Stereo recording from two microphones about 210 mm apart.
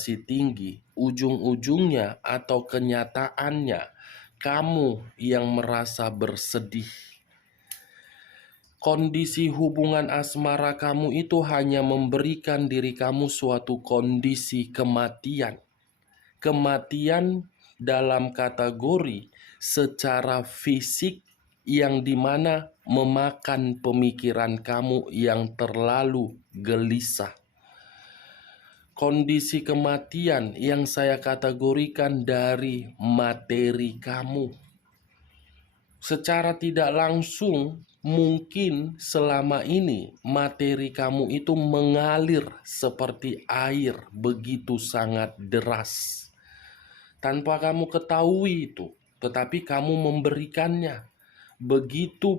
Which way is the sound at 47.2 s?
40° left (ahead or behind).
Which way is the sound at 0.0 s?
50° left (ahead or behind).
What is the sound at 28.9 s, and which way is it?
Speech, 45° left (ahead or behind).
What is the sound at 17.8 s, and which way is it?
Speech, 40° left (ahead or behind).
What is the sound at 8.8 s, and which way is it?
Speech, 45° left (ahead or behind).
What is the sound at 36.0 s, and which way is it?
Speech, 40° left (ahead or behind).